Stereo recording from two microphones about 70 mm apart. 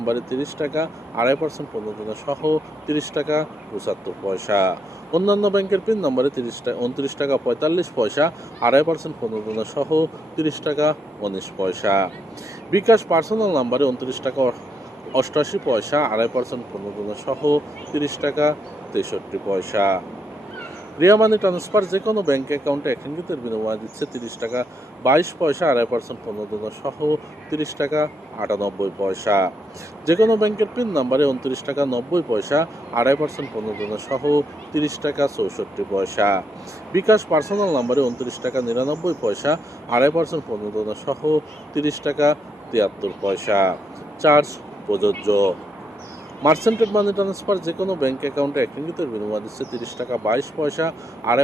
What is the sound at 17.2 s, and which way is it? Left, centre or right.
Speech, right.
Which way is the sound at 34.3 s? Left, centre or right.
Right.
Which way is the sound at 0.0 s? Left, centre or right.
Right.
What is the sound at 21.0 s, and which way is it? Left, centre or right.
Speech, right.